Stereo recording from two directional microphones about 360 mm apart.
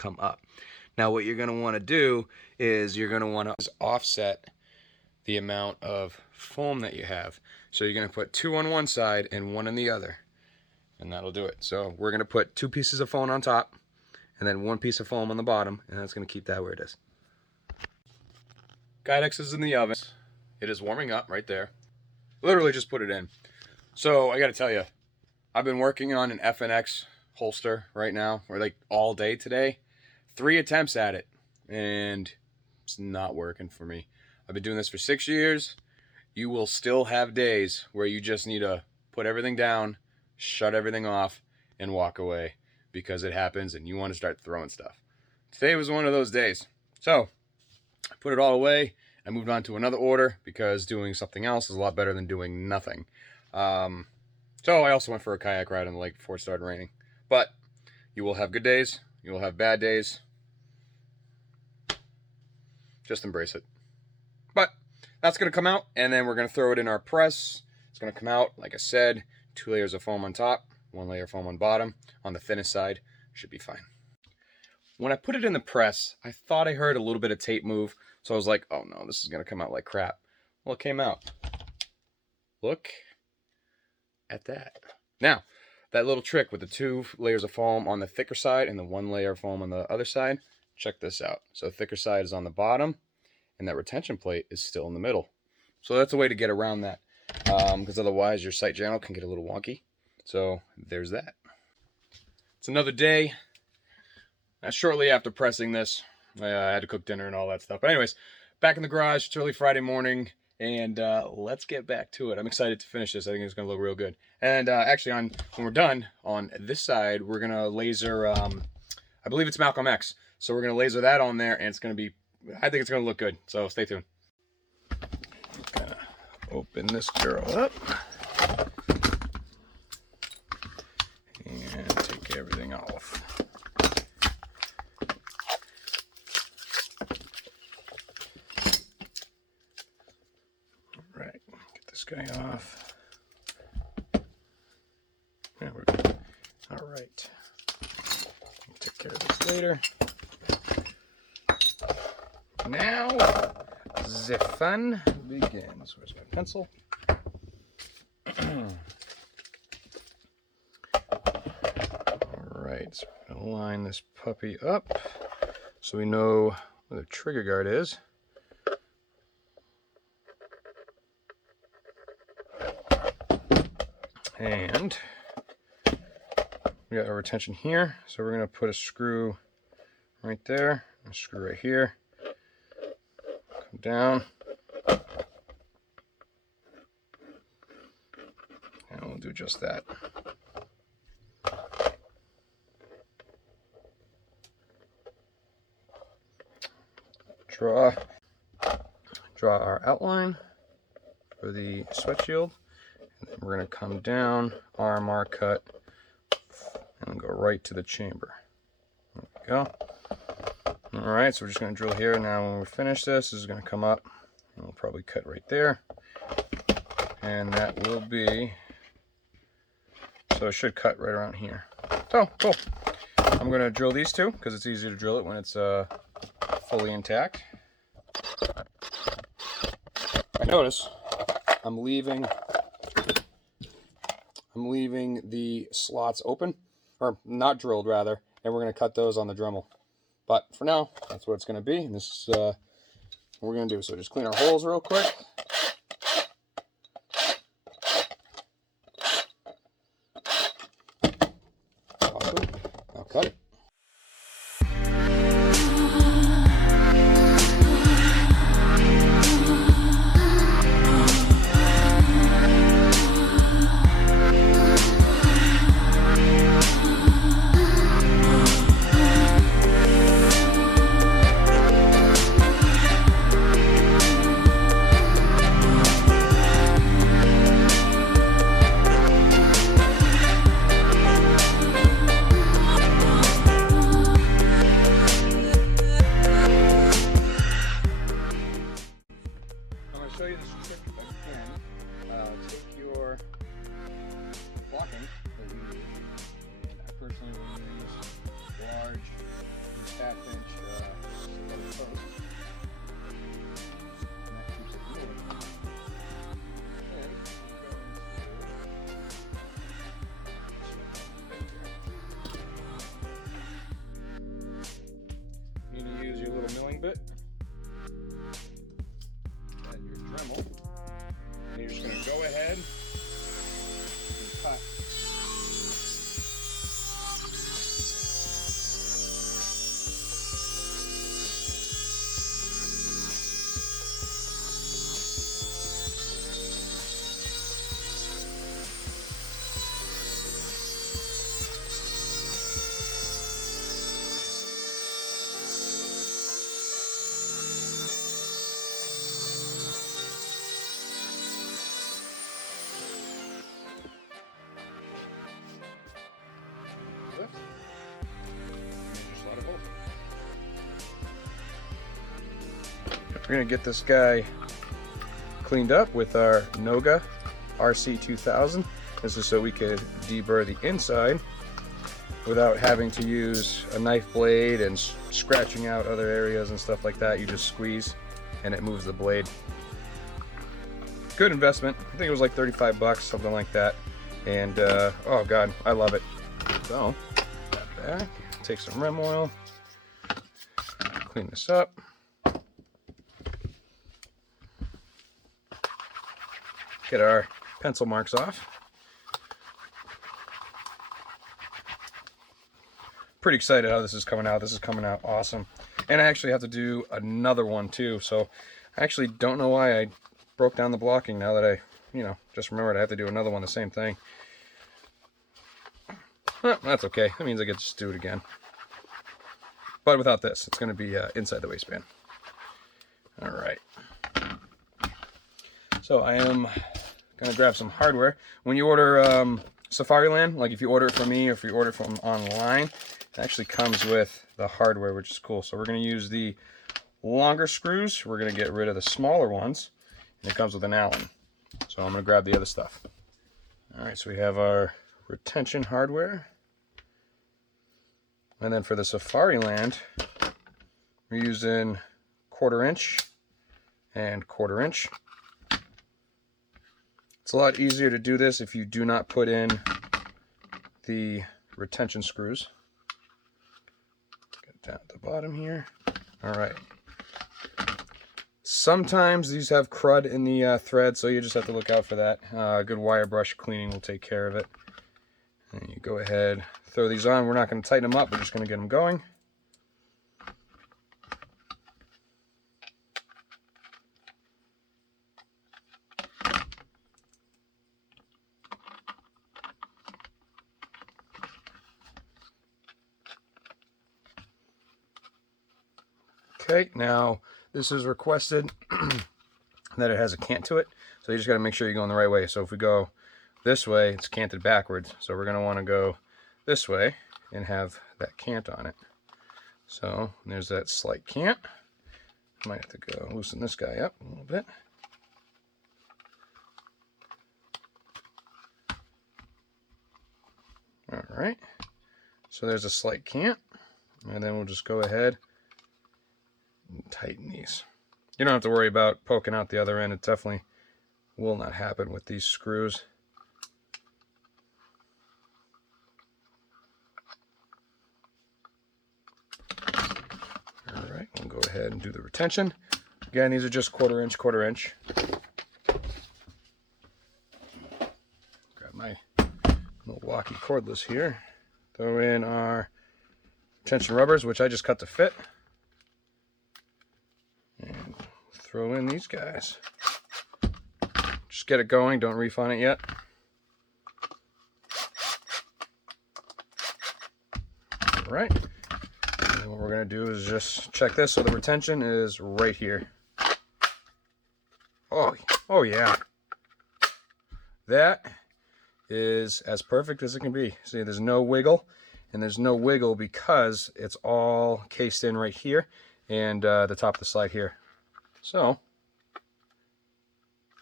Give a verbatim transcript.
come up. Now what you're going to want to do is you're going to want to offset the amount of foam that you have. So you're going to put two on one side and one on the other, and that'll do it. So we're going to put two pieces of foam on top and then one piece of foam on the bottom, and that's going to keep that where it is. Kydex is in the oven. It is warming up right there. Literally just put it in. So I got to tell you, I've been working on an F N X holster right now, or like all day today. Three attempts at it, and it's not working for me. I've been doing this for six years. You will still have days where you just need to put everything down, shut everything off, and walk away because it happens and you want to start throwing stuff. Today was one of those days. So I put it all away. I moved on to another order because doing something else is a lot better than doing nothing. Um, so I also went for a kayak ride on the lake before it started raining. But you will have good days. You will have bad days. Just embrace it. But that's going to come out, and then we're going to throw it in our press. It's going to come out, like I said, two layers of foam on top, one layer of foam on bottom. On the thinnest side, should be fine. When I put it in the press, I thought I heard a little bit of tape move, so I was like, oh no, this is going to come out like crap. Well, it came out. Look at that. Now, that little trick with the two layers of foam on the thicker side and the one layer of foam on the other side, check this out. So the thicker side is on the bottom, and that retention plate is still in the middle. So that's a way to get around that, because um, otherwise your sight channel can get a little wonky. So there's that. It's another day. Now, shortly after pressing this, uh, I had to cook dinner and all that stuff. But anyways, back in the garage. It's early Friday morning, and uh, let's get back to it. I'm excited to finish this. I think it's going to look real good. And uh, actually, on when we're done, on this side, we're going to laser, um, I believe it's Malcolm X. So we're going to laser that on there, and it's going to be, I think it's going to look good. So stay tuned. Gonna open this girl up. And take everything off. Alright, get this guy off. There we go. Alright. We'll take care of this later. Now, the fun begins. Where's my pencil? Alright, so we're going to line this puppy up so we know where the trigger guard is. And we got our retention here, so we're going to put a screw right there, a screw right here, come down, and we'll do just that. Draw, draw our outline for the sweat shield. And then we're going to come down, R M R cut, and go right to the chamber. There we go. Alright, so we're just going to drill here. Now when we finish this, this is going to come up, and we'll probably cut right there. And that will be, so it should cut right around here. So, cool. I'm going to drill these two, because it's easier to drill it when it's uh, fully intact. I notice I'm leaving I'm leaving the slots open, or not drilled rather, and we're going to cut those on the Dremel. But for now, that's what it's going to be, and this is uh, what we're going to do. So just clean our holes real quick. Awesome. Now cut it. Show you this trick if I can. Uh, take your blocking that you use, and I personally will use large, these half inch uh, posts, and that keeps it moving. You need to use your little milling bit and your Dremel, and you're just going to go ahead and cut. Lift, and just let it hold. We're going to get this guy cleaned up with our Noga R C two thousand. This is so we could deburr the inside without having to use a knife blade and scratching out other areas and stuff like that. You just squeeze and it moves the blade. Good investment. I think it was like thirty-five bucks, something like that. And uh, oh god, I love it. So, that back, take some Rem oil, clean this up. Get our pencil marks off. Pretty excited how this is coming out. This is coming out awesome. And I actually have to do another one too, so I actually don't know why I broke down the blocking now that I, you know, just remembered I have to do another one, the same thing. Well, that's okay. That means I get to just do it again. But without this, it's going to be uh, inside the waistband. All right. So I am going to grab some hardware. When you order um, Safariland, like if you order it from me or if you order it from online, it actually comes with the hardware, which is cool. So we're going to use the longer screws. We're going to get rid of the smaller ones. And it comes with an Allen. So I'm going to grab the other stuff. All right, so we have our retention hardware, and then for the Safariland we're using quarter inch and quarter inch. It's a lot easier to do this if you do not put in the retention screws. Get down at the bottom here. All right, sometimes these have crud in the uh, thread, so you just have to look out for that. Uh, good wire brush cleaning will take care of it. And you go ahead, throw these on. We're not going to tighten them up, we're just going to get them going. Okay, now this is requested that it has a cant to it, so you just got to make sure you're going the right way. So if we go this way, it's canted backwards, so we're going to want to go this way and have that cant on it. So there's that slight cant. Might have to go loosen this guy up a little bit. All right, so there's a slight cant, and then we'll just go ahead and tighten these. You don't have to worry about poking out the other end. It definitely will not happen with these screws. All right, we'll go ahead and do the retention. Again, these are just quarter inch, quarter inch. Grab my Milwaukee cordless here. Throw in our retention rubbers, which I just cut to fit. And throw in these guys. Just get it going, don't reef on it yet. All right. And what we're going to do is just check this. So the retention is right here. Oh, oh yeah. That is as perfect as it can be. See, there's no wiggle, and there's no wiggle because it's all cased in right here and uh, the top of the slide here. So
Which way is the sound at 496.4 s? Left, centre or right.
Centre.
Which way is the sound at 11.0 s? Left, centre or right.
Centre.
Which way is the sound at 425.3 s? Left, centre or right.
Centre.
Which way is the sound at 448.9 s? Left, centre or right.
Centre.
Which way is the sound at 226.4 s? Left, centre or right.
Centre.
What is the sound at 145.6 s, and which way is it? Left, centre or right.
Speech, centre.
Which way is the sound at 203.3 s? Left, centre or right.
Centre.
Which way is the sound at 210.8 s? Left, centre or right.
Centre.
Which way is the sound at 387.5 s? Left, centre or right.
Centre.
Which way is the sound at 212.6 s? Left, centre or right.
Centre.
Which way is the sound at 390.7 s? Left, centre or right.
Centre.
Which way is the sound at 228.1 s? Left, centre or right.
Centre.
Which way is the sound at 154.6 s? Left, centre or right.
Centre.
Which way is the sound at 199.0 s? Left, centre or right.
Centre.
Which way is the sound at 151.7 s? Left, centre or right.
Centre.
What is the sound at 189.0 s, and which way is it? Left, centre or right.
Speech, centre.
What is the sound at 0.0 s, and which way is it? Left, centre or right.
Speech, centre.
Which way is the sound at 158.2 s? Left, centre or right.
Left.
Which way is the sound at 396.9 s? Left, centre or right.
Centre.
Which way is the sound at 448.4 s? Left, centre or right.
Centre.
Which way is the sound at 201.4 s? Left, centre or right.
Centre.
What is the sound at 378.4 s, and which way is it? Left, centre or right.
Speech, centre.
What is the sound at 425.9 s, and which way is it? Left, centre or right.
Speech, centre.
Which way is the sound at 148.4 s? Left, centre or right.
Left.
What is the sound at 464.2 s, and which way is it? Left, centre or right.
Speech, centre.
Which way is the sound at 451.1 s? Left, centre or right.
Centre.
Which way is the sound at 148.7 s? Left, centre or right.
Centre.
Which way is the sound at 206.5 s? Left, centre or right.
Centre.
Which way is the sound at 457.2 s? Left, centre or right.
Centre.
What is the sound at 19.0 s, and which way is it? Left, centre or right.
Speech, centre.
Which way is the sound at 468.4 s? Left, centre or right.
Centre.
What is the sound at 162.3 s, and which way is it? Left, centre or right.
Speech, centre.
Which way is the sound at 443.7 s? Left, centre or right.
Centre.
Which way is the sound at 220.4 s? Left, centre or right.
Centre.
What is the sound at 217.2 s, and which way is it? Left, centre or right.
Speech, centre.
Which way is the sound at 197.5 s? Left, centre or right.
Centre.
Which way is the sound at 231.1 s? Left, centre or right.
Centre.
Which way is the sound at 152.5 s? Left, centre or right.
Centre.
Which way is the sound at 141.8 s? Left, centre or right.
Centre.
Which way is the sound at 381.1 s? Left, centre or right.
Centre.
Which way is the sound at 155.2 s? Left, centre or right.
Centre.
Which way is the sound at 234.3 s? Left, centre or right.
Centre.